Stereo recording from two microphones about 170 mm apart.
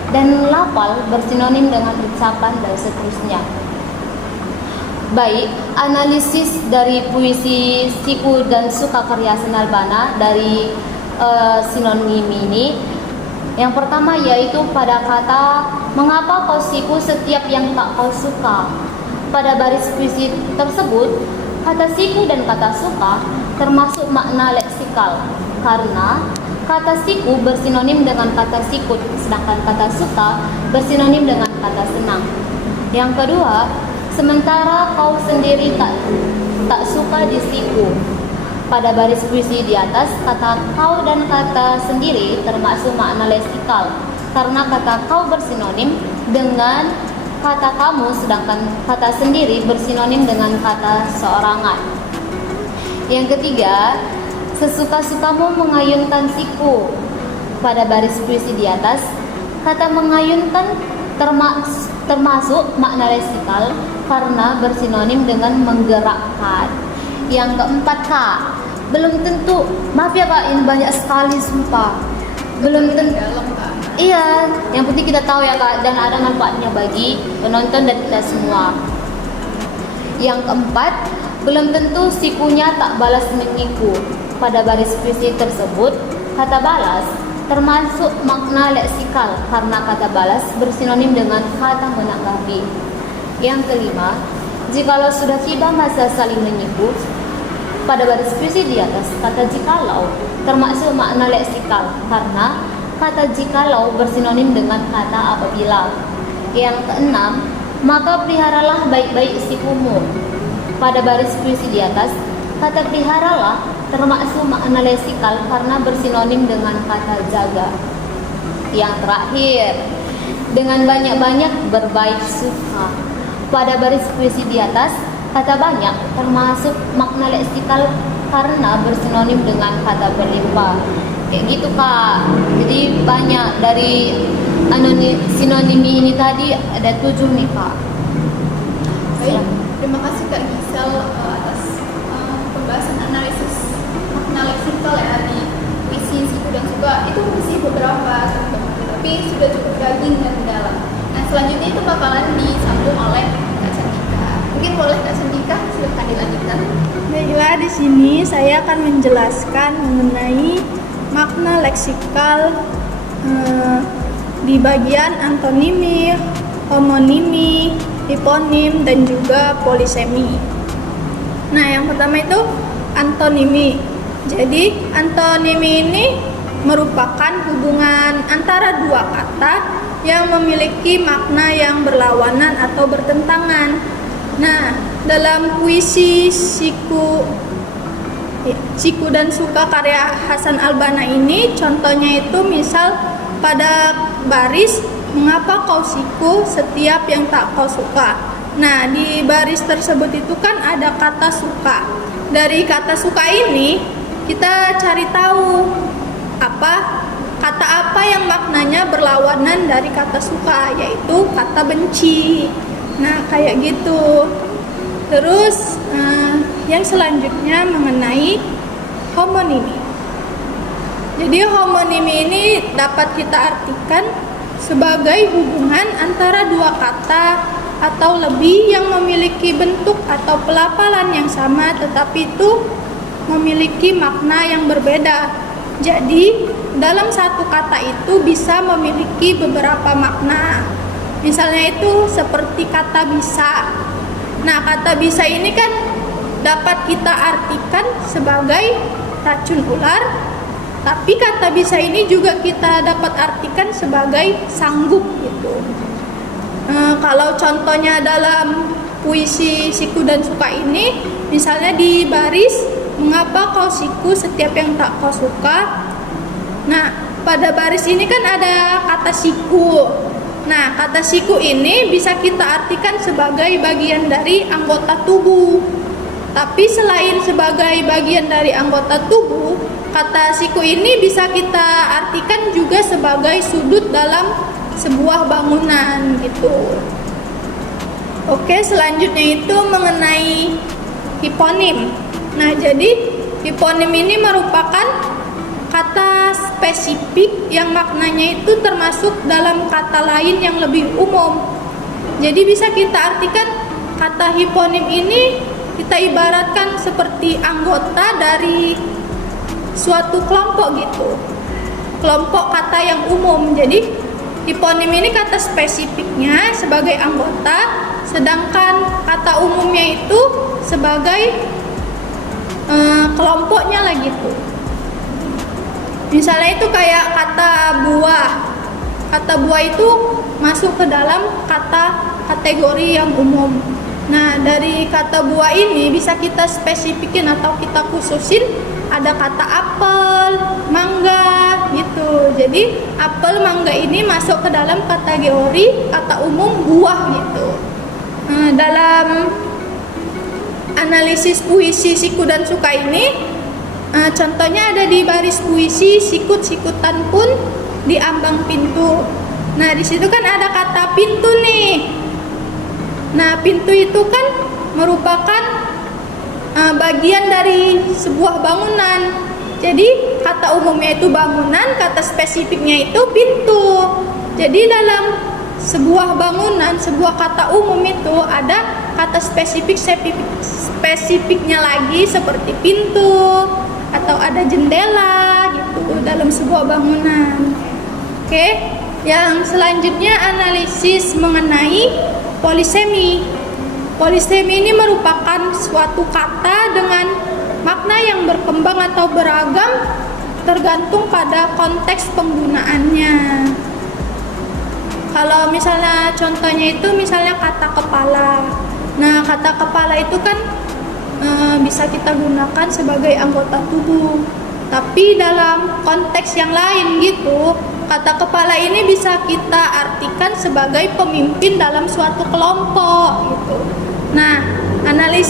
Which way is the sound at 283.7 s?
50° right (ahead or behind).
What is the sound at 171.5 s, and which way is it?
A woman's voice, 50° right (ahead or behind).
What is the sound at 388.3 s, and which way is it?
A woman's voice, 50° right (ahead or behind).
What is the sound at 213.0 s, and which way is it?
A woman's voice, 50° right (ahead or behind).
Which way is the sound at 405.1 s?
45° right (ahead or behind).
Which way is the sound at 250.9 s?
50° right (ahead or behind).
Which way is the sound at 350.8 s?
50° right (ahead or behind).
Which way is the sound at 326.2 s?
45° right (ahead or behind).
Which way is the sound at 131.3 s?
20° left (ahead or behind).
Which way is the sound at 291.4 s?
50° right (ahead or behind).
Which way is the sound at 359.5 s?
50° right (ahead or behind).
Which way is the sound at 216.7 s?
50° right (ahead or behind).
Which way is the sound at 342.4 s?
50° right (ahead or behind).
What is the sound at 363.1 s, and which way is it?
A woman's voice, 50° right (ahead or behind).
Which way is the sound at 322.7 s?
50° right (ahead or behind).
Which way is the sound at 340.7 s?
45° right (ahead or behind).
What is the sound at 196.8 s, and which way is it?
A woman's voice, 50° right (ahead or behind).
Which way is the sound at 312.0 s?
50° right (ahead or behind).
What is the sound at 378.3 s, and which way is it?
A woman's voice, 45° right (ahead or behind).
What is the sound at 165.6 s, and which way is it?
A woman's voice, 50° right (ahead or behind).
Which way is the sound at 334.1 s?
50° right (ahead or behind).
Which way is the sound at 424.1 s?
50° right (ahead or behind).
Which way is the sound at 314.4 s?
50° right (ahead or behind).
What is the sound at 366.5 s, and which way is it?
A woman's voice, 45° right (ahead or behind).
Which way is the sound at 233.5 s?
50° right (ahead or behind).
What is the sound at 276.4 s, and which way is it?
A woman's voice, 50° right (ahead or behind).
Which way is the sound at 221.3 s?
50° right (ahead or behind).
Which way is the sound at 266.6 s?
50° right (ahead or behind).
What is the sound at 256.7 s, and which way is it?
A woman's voice, 50° right (ahead or behind).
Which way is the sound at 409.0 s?
45° right (ahead or behind).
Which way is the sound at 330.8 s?
50° right (ahead or behind).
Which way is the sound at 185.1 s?
50° right (ahead or behind).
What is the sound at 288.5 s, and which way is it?
A woman's voice, 45° right (ahead or behind).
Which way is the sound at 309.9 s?
50° right (ahead or behind).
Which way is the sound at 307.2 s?
50° right (ahead or behind).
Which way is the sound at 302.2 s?
50° right (ahead or behind).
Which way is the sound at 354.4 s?
45° right (ahead or behind).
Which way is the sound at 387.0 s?
55° right (ahead or behind).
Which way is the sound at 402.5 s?
45° right (ahead or behind).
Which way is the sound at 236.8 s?
50° right (ahead or behind).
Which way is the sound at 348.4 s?
60° right (ahead or behind).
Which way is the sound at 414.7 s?
50° right (ahead or behind).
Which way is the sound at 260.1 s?
50° right (ahead or behind).